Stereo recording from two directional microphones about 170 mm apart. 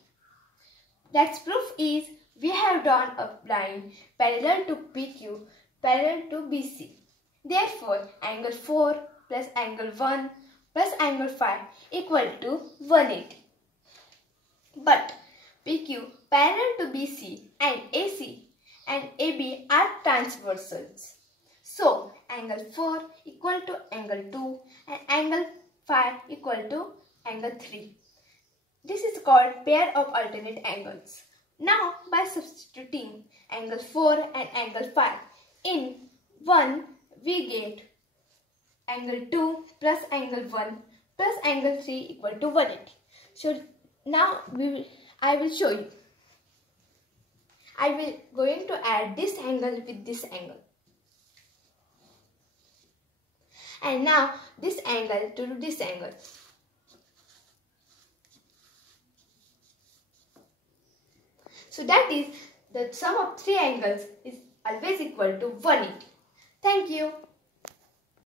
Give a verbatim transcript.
Next proof is we have drawn a line parallel to P Q, parallel to B C. Therefore, angle four plus angle one plus angle five equal to one hundred eighty. But P Q parallel to B C and A C and A B are transversals. So, angle four equal to angle two and angle five equal to angle three. This is called pair of alternate angles. Now, by substituting angle four and angle five in one, we get angle two plus angle one plus angle three equal to one hundred eighty. So, now we will, I will show you. I will going to add this angle with this angle. And now this angle to this angle. So that is the sum of three angles is always equal to one hundred eighty. Thank you.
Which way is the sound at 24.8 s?
20° left (ahead or behind).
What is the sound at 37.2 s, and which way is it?
A woman's voice, 30° left (ahead or behind).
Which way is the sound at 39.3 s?
30° left (ahead or behind).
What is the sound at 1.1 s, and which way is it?
A woman's voice, 25° left (ahead or behind).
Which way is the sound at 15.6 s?
25° left (ahead or behind).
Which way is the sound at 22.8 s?
25° left (ahead or behind).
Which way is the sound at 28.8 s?
25° left (ahead or behind).